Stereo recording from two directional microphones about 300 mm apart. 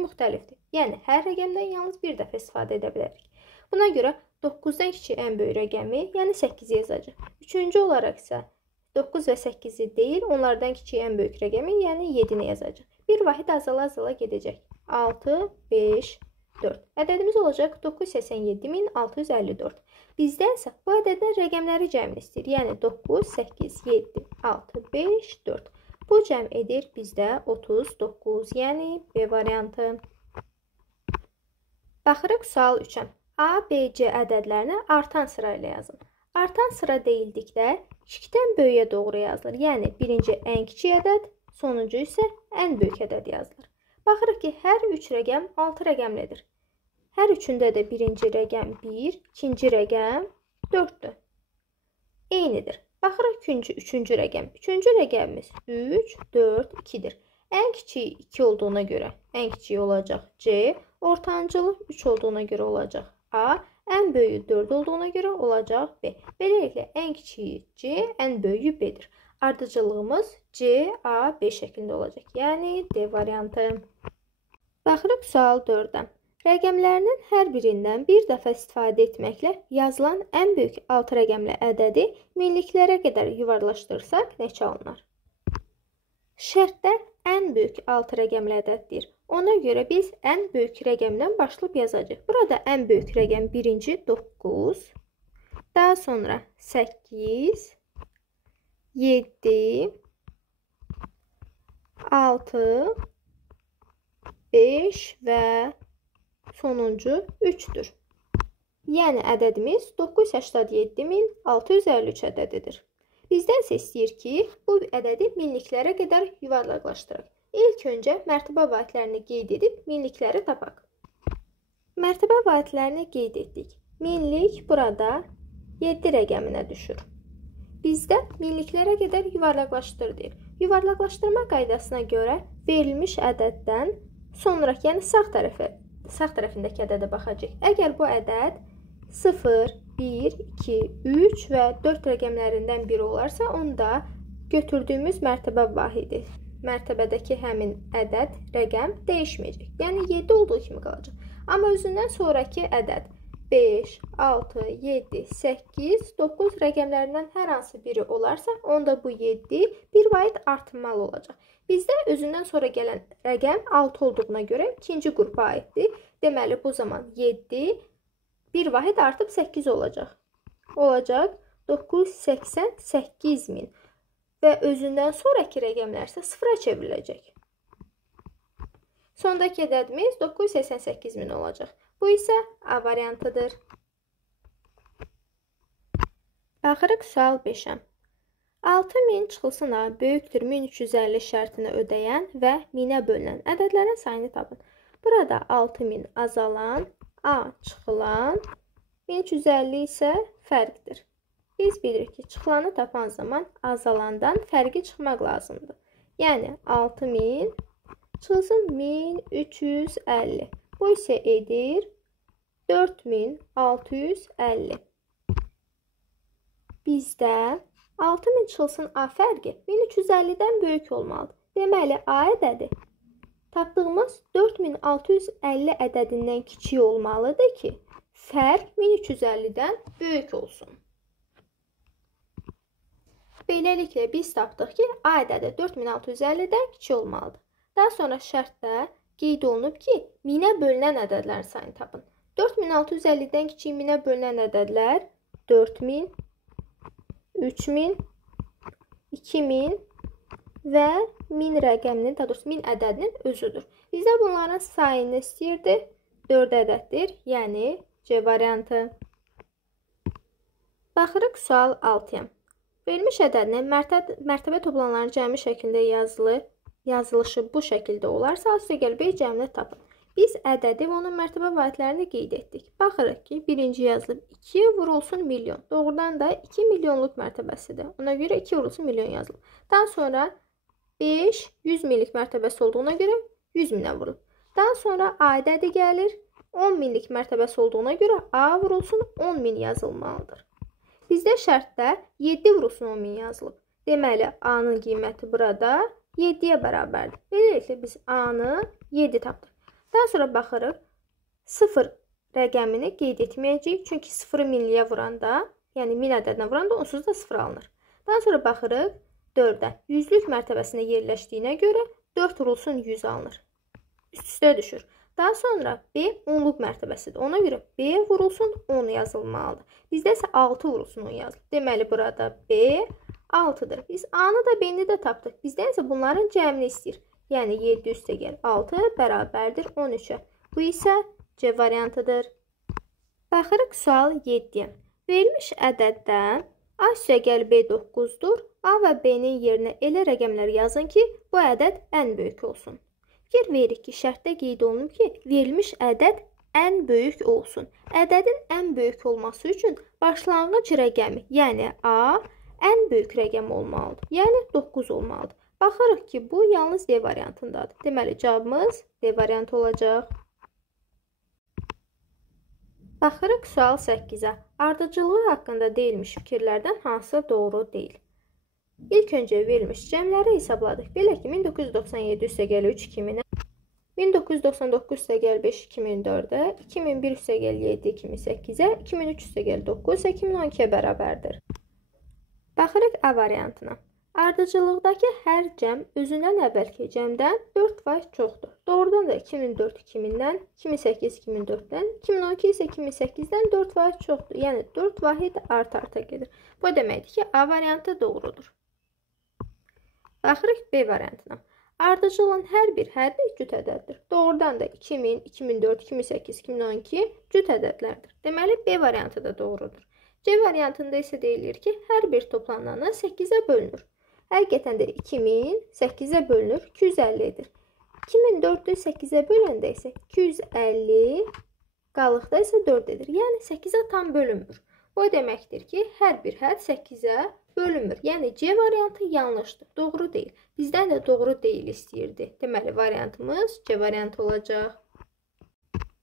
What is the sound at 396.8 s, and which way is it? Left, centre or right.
Speech, centre.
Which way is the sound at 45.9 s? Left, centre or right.
Centre.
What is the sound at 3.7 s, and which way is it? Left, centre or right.
Speech, centre.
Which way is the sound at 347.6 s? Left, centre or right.
Centre.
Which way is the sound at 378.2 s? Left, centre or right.
Centre.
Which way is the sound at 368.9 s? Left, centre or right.
Centre.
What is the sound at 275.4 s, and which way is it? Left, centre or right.
Speech, centre.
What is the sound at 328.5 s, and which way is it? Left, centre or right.
A woman's voice, centre.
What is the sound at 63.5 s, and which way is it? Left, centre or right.
A woman's voice, centre.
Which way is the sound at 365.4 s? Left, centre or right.
Centre.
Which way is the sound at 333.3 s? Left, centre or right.
Centre.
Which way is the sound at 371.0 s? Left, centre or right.
Centre.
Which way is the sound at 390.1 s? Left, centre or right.
Centre.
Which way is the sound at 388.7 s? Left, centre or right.
Centre.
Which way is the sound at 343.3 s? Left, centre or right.
Centre.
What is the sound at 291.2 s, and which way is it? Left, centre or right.
Speech, centre.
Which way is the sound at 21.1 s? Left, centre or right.
Right.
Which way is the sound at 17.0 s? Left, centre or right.
Centre.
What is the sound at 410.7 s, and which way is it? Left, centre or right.
Speech, right.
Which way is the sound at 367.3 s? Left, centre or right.
Right.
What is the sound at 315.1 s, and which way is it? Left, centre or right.
Speech, centre.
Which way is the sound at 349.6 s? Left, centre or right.
Centre.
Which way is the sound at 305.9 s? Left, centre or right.
Centre.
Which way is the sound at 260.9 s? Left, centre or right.
Centre.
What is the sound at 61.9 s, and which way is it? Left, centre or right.
Speech, right.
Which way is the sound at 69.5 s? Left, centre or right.
Centre.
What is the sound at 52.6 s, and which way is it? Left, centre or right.
Speech, centre.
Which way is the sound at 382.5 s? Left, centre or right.
Centre.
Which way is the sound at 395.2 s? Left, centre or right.
Right.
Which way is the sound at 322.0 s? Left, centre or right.
Centre.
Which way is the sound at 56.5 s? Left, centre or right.
Right.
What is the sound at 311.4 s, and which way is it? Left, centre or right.
Speech, centre.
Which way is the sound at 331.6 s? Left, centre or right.
Centre.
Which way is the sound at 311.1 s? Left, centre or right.
Right.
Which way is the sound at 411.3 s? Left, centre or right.
Centre.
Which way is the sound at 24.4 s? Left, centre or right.
Centre.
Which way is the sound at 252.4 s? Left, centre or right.
Centre.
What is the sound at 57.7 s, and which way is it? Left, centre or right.
Speech, centre.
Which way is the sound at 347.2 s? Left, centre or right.
Right.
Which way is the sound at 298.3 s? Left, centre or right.
Centre.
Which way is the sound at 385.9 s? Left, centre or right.
Centre.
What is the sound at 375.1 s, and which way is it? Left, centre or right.
A woman's voice, centre.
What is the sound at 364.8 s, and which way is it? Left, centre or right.
Speech, right.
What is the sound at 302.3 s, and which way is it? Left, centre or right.
Speech, centre.